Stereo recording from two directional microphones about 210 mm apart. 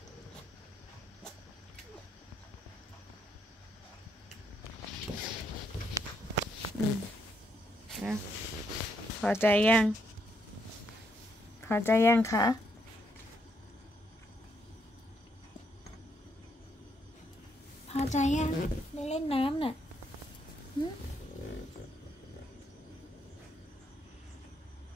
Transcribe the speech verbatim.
พอใจยังพอใจยังคะพอใจยังได้เล่นน้ำน่ะ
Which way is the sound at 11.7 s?
10° left (ahead or behind).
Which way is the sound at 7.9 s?
5° right (ahead or behind).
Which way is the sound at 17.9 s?
30° left (ahead or behind).